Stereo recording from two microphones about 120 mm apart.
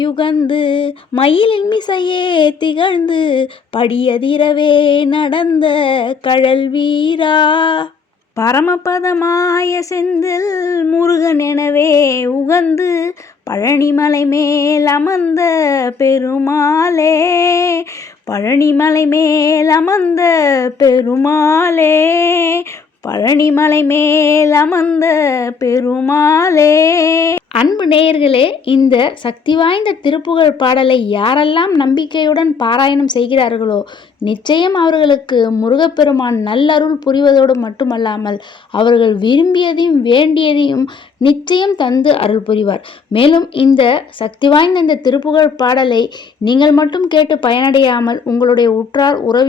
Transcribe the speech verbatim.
யுகந்து மயிலின் மிசையே திகழ்ந்து படியதிரவே நடந்த கழல் வீரா பரமபதமாய செந்தில் முருகன் எனவே உகந்து பழனிமலை மேல் அமர்ந்த பெருமாளே பழனிமலை மேல் அமர்ந்த பெருமாளே பழனிமலை மேல் அமர்ந்த பெருமாளே. அன்பு நேயர்களே, இந்த சக்தி வாய்ந்த திருப்புகழ் பாடலை யாரெல்லாம் நம்பிக்கையுடன் பாராயணம் செய்கிறார்களோ நிச்சயம் அவர்களுக்கு முருகப்பெருமான் நல்லருள் புரிவதோடு மட்டுமல்லாமல் அவர்கள் விரும்பியதையும் வேண்டியதையும் நிச்சயம் தந்து அருள் புரிவார். மேலும் இந்த சக்தி வாய்ந்த இந்த திருப்புகழ் பாடலை நீங்கள் மட்டும் கேட்டு பயனடையாமல் உங்களுடைய உற்றார் உறவி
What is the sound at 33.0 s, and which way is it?
Speech, 40° left (ahead or behind).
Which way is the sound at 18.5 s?
25° left (ahead or behind).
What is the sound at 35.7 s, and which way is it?
A woman's voice, 40° left (ahead or behind).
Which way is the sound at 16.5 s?
25° left (ahead or behind).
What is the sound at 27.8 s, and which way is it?
A woman's voice, 50° left (ahead or behind).